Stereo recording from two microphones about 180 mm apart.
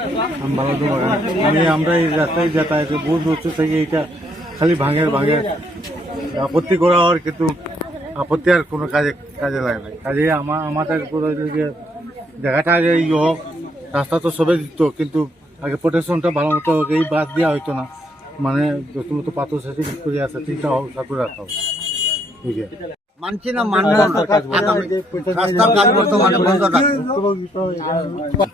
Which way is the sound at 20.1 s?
10° right (ahead or behind).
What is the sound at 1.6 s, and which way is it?
A man's voice, centre (ahead or behind).